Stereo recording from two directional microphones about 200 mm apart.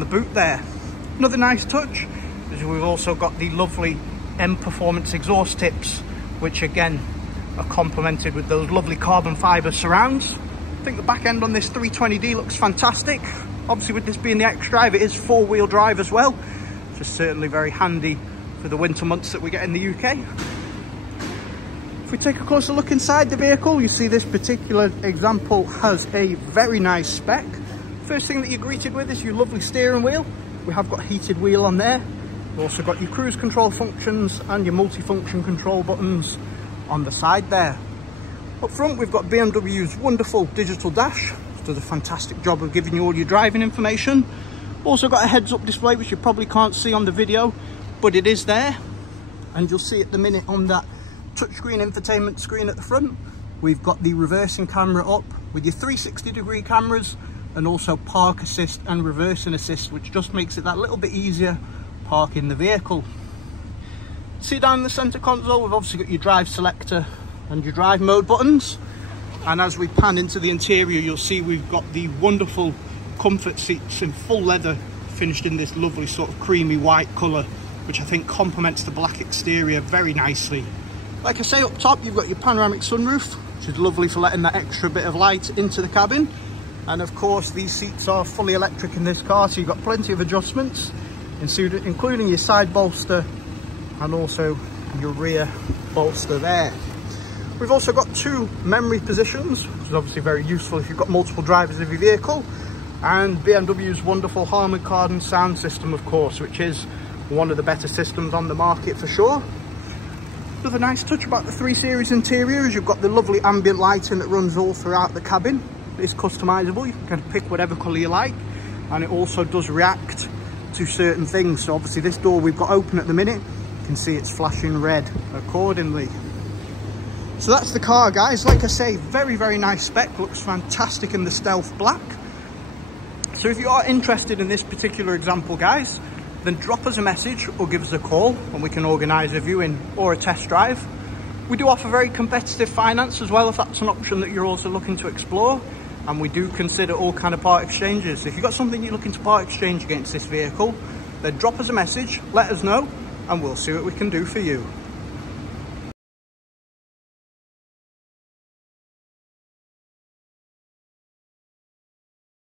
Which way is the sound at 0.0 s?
10° right (ahead or behind).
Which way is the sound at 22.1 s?
10° right (ahead or behind).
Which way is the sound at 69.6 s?
15° right (ahead or behind).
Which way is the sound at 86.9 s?
20° right (ahead or behind).